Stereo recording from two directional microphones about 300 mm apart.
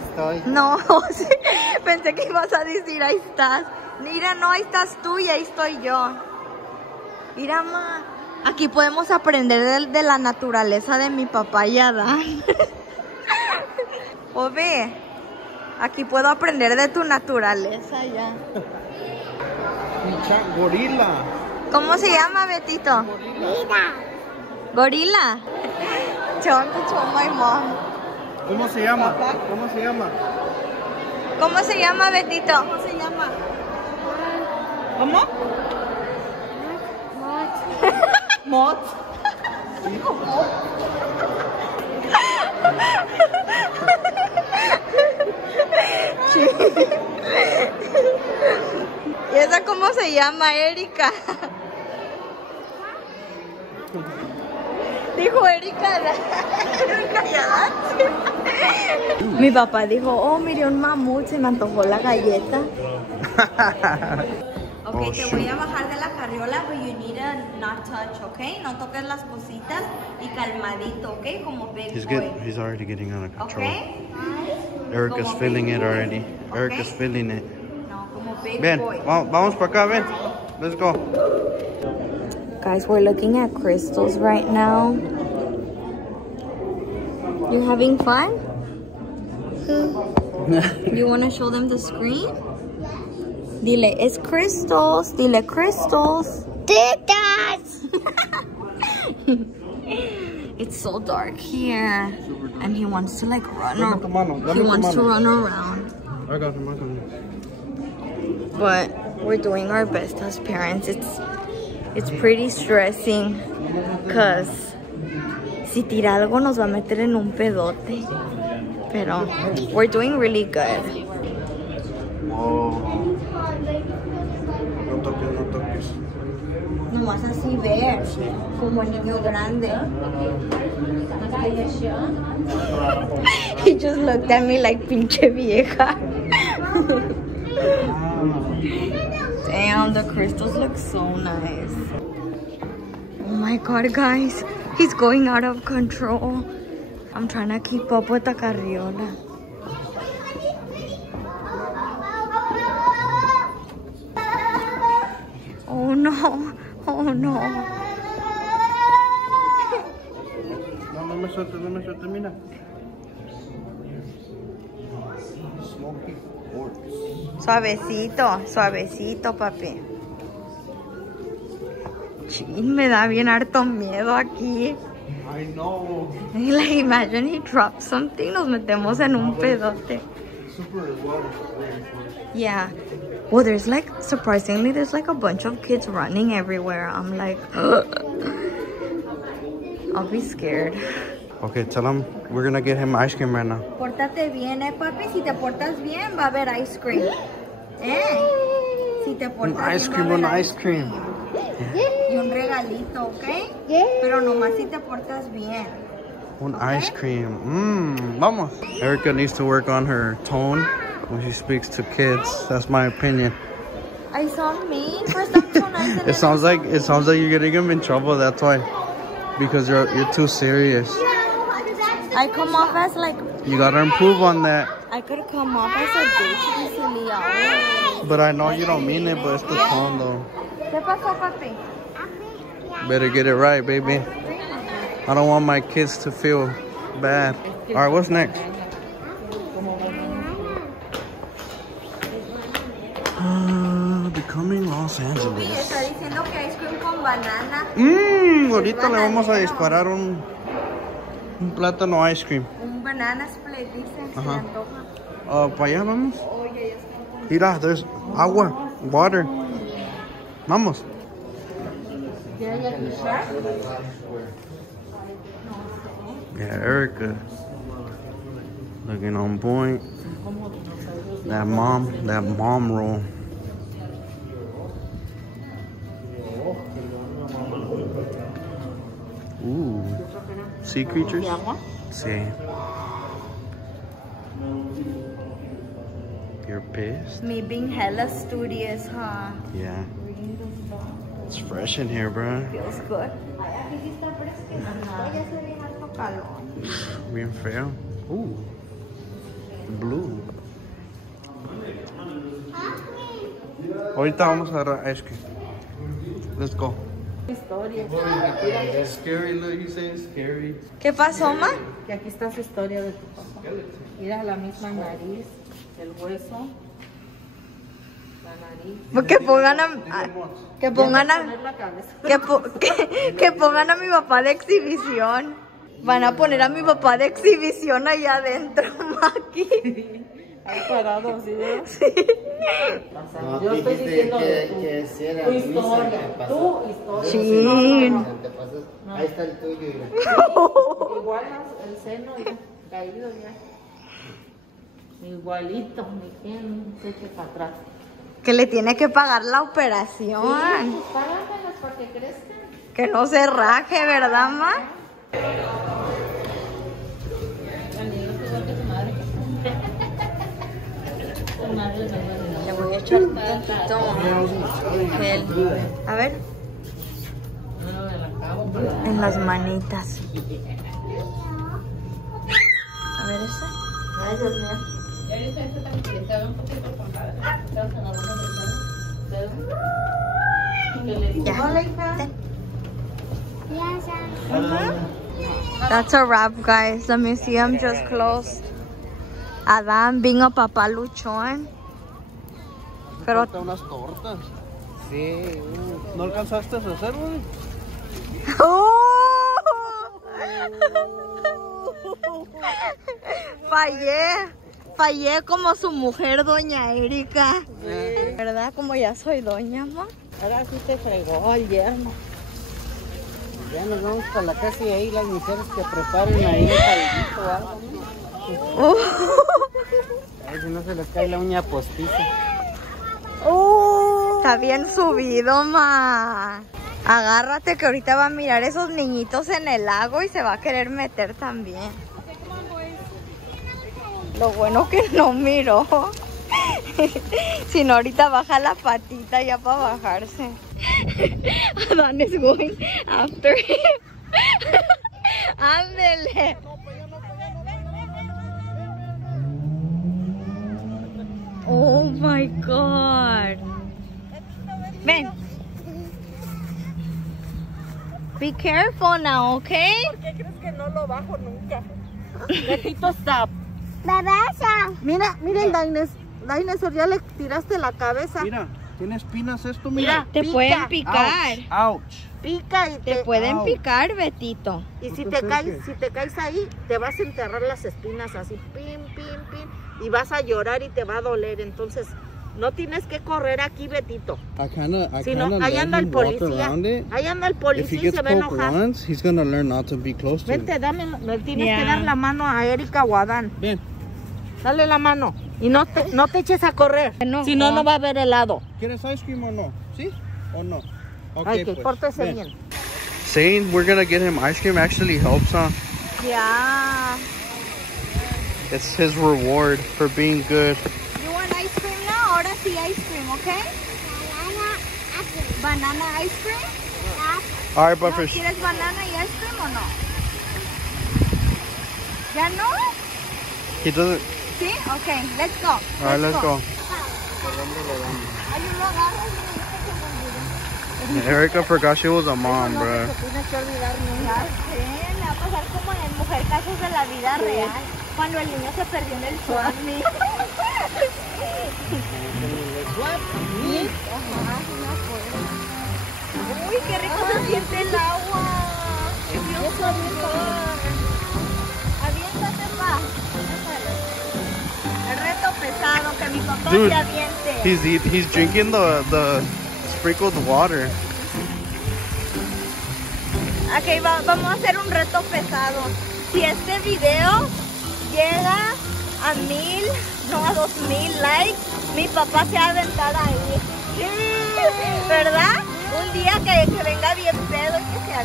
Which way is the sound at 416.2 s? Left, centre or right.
Left.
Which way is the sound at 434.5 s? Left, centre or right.
Centre.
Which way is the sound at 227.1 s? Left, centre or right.
Centre.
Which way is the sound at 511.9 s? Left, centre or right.
Centre.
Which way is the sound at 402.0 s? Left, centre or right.
Centre.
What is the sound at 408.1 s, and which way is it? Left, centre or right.
Speech, centre.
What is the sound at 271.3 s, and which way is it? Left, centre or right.
A man's voice, centre.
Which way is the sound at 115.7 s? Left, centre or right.
Centre.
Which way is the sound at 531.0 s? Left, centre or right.
Centre.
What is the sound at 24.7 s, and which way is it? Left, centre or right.
A woman's voice, centre.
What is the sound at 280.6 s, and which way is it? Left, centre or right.
Speech, centre.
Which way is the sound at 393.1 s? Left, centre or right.
Centre.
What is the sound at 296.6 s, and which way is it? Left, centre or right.
A woman's voice, centre.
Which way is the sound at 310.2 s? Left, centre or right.
Right.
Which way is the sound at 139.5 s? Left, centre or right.
Centre.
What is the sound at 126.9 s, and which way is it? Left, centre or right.
A woman's voice, centre.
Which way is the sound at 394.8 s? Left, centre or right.
Right.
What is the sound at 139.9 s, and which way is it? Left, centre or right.
A woman's voice, left.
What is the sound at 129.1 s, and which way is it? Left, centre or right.
A woman's voice, centre.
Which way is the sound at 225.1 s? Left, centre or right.
Right.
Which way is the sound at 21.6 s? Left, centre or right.
Centre.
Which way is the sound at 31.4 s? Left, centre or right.
Centre.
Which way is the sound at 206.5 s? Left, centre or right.
Centre.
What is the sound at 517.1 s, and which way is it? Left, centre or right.
Speech, centre.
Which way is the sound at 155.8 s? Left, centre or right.
Centre.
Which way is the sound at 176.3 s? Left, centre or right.
Centre.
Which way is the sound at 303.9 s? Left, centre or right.
Centre.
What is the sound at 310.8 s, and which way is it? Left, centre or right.
A man's voice, centre.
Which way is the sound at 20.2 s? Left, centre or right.
Right.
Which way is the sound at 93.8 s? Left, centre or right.
Centre.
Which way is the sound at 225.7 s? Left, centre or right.
Centre.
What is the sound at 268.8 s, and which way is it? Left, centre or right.
A man's voice, centre.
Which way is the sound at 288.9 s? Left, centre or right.
Centre.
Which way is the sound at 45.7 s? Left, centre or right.
Centre.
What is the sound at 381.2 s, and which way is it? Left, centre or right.
Music, centre.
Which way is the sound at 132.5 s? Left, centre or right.
Centre.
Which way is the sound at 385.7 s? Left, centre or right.
Centre.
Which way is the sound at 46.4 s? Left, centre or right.
Centre.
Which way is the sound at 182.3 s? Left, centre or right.
Centre.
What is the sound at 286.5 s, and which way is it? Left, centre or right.
A woman's voice, centre.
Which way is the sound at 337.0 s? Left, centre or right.
Centre.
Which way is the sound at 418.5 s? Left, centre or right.
Centre.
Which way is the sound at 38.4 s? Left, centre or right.
Centre.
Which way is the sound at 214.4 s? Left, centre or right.
Centre.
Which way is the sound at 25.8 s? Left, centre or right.
Centre.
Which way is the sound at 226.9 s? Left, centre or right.
Centre.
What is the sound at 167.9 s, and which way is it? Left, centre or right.
A woman's voice, centre.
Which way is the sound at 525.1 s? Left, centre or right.
Centre.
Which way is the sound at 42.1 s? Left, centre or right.
Centre.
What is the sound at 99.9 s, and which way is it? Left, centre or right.
A woman's voice, centre.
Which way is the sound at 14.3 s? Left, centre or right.
Centre.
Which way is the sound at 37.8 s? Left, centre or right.
Centre.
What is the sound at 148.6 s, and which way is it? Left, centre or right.
A woman's voice, right.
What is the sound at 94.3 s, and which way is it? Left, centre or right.
A woman's voice, centre.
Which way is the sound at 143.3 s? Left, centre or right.
Centre.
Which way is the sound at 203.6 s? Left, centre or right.
Left.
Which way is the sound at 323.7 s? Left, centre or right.
Centre.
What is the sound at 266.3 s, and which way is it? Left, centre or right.
A man's voice, centre.